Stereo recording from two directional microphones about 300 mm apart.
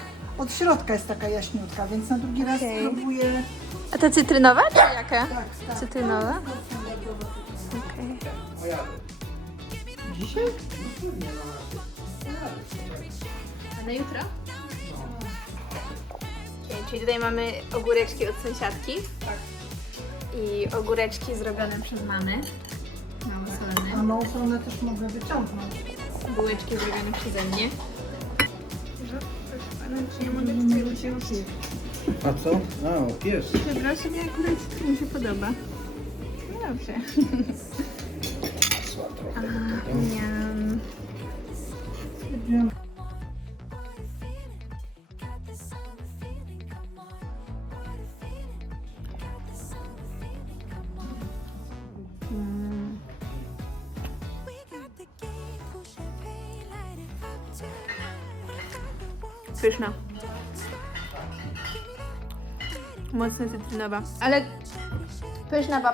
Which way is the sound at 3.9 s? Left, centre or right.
Centre.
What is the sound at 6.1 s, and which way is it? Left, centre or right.
Speech, centre.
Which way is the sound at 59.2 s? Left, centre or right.
Centre.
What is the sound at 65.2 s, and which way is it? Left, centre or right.
Music, centre.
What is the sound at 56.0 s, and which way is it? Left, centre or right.
Music, centre.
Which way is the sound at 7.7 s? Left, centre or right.
Centre.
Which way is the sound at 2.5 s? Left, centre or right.
Centre.